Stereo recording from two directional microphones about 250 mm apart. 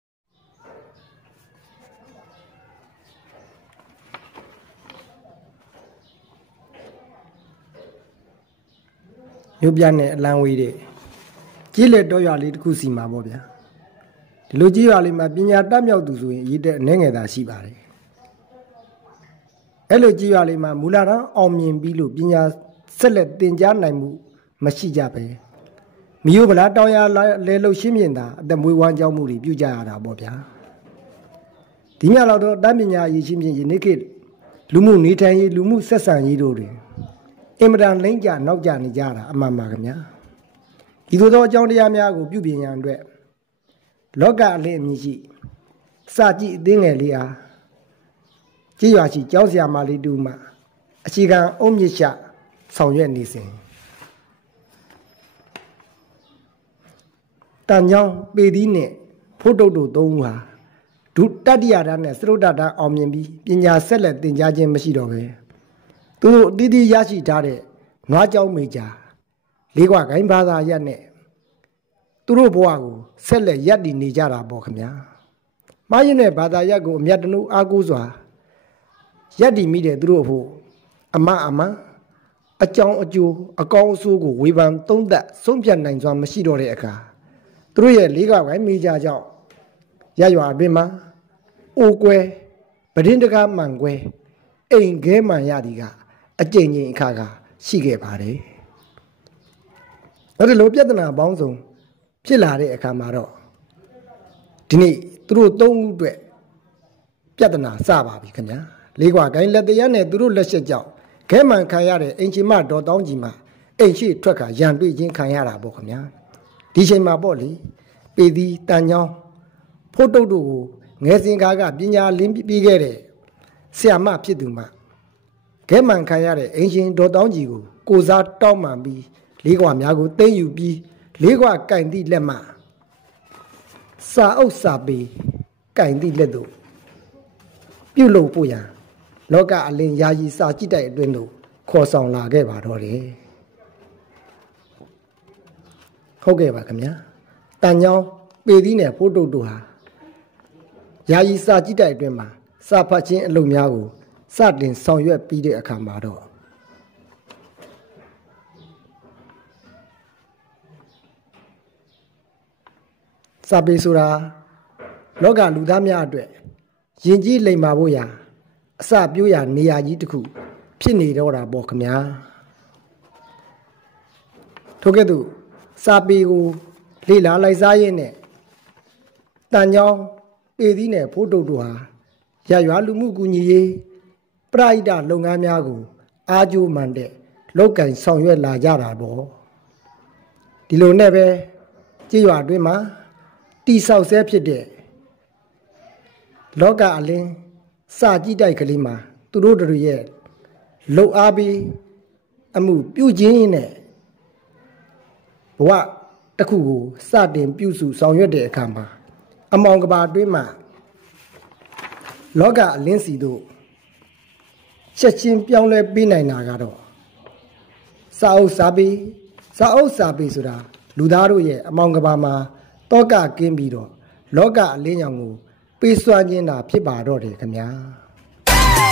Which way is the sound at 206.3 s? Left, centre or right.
Right.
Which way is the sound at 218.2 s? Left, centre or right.
Right.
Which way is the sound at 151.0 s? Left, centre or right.
Right.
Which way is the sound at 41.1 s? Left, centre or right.
Right.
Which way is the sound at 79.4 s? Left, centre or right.
Right.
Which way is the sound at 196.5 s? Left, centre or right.
Right.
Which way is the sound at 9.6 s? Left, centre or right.
Right.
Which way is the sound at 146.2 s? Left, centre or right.
Right.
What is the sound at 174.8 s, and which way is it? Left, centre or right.
Speech, right.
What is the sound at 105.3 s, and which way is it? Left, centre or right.
Speech, right.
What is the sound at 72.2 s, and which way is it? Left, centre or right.
A man's voice, right.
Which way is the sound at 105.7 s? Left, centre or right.
Right.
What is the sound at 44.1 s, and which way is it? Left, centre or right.
A man's voice, right.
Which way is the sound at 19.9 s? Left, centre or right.
Right.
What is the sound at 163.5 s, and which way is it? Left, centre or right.
Speech, right.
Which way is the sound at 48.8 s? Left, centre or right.
Right.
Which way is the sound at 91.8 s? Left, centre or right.
Right.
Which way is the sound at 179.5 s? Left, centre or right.
Right.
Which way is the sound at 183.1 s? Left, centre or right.
Right.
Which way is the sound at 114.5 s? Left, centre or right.
Right.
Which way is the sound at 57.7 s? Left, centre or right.
Right.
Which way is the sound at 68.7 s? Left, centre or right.
Right.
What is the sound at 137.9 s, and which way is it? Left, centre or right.
A man's voice, right.